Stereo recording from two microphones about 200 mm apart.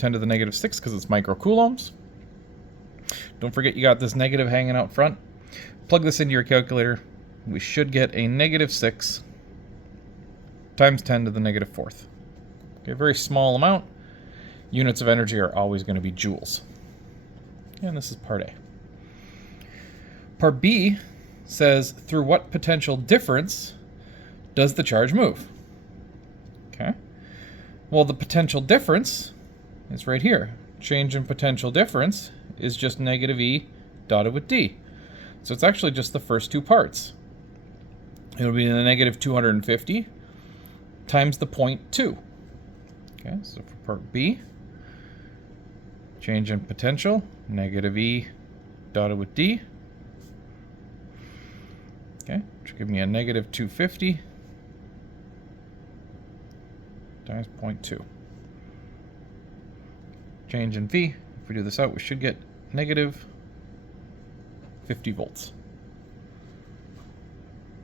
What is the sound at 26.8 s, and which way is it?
Speech, 40° right (ahead or behind).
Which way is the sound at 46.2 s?
40° right (ahead or behind).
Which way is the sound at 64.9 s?
35° right (ahead or behind).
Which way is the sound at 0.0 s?
40° right (ahead or behind).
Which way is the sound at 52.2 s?
40° right (ahead or behind).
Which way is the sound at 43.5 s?
45° right (ahead or behind).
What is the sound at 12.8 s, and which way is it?
Speech, 25° right (ahead or behind).